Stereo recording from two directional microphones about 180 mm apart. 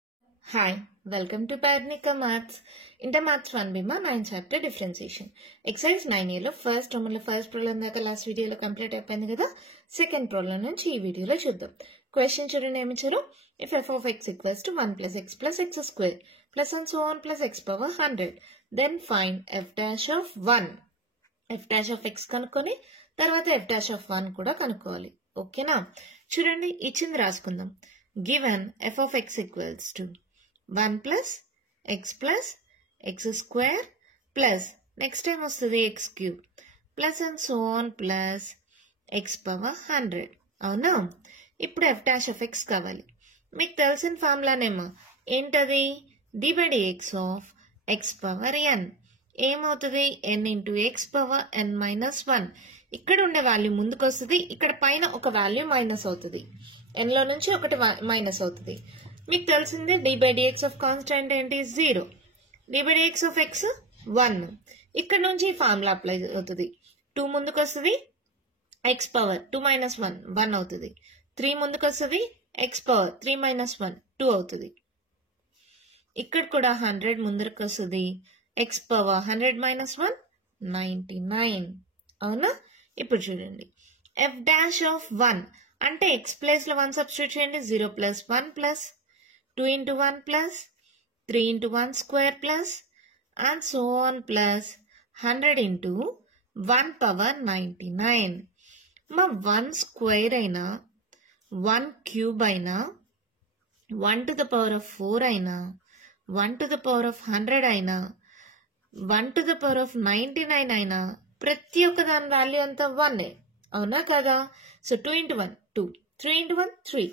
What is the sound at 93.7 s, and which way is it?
A woman's voice, 40° right (ahead or behind).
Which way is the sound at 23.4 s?
30° right (ahead or behind).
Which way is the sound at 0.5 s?
35° right (ahead or behind).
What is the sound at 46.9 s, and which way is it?
A woman's voice, 40° right (ahead or behind).